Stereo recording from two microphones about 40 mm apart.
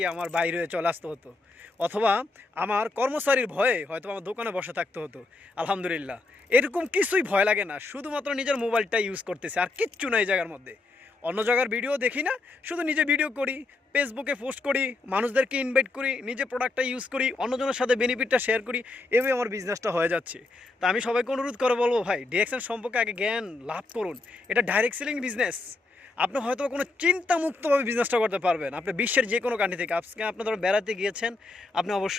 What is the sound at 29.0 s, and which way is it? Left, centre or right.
Speech, right.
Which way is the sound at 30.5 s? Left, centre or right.
Right.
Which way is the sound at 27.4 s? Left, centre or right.
Right.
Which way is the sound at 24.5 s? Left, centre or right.
Right.